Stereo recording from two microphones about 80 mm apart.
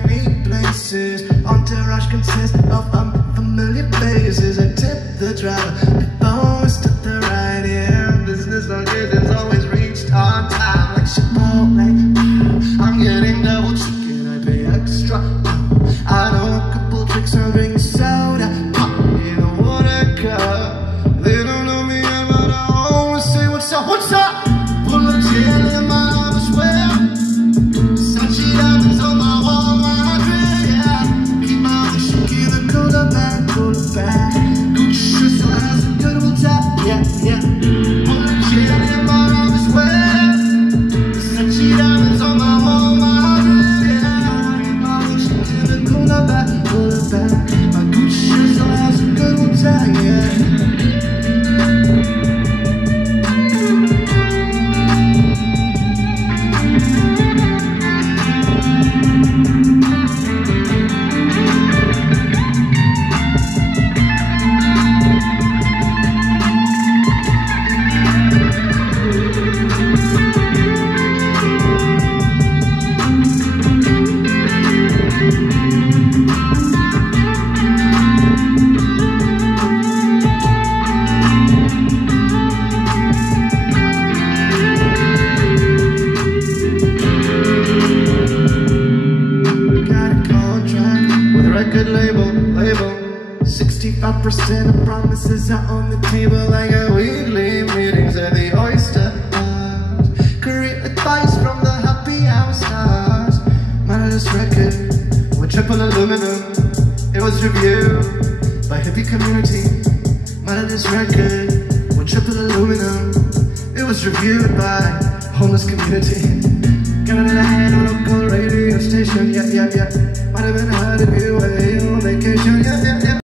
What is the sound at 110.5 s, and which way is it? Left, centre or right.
Music, centre.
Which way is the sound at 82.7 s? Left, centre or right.
Centre.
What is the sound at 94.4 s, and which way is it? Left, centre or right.
Music, centre.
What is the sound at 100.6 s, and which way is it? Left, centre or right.
Music, centre.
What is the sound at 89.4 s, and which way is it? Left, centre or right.
Music, centre.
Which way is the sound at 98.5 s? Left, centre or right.
Centre.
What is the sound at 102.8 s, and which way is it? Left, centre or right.
Music, centre.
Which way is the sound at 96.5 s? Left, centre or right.
Centre.